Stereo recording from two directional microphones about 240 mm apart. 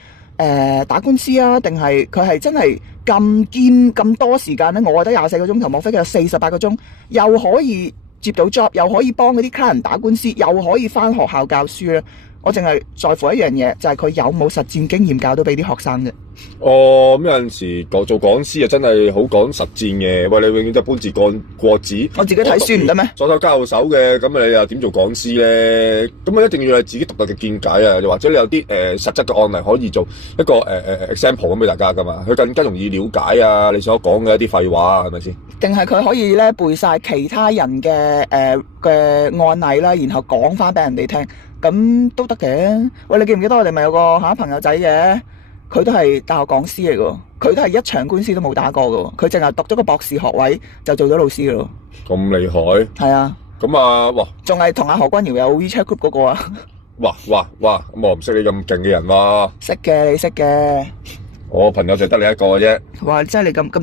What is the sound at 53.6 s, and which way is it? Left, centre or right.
Speech, left.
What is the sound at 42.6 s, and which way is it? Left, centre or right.
Speech, left.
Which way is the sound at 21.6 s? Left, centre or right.
Left.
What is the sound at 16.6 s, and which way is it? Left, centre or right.
Speech, left.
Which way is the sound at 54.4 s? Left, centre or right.
Left.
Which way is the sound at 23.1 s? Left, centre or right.
Left.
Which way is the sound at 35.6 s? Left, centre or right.
Left.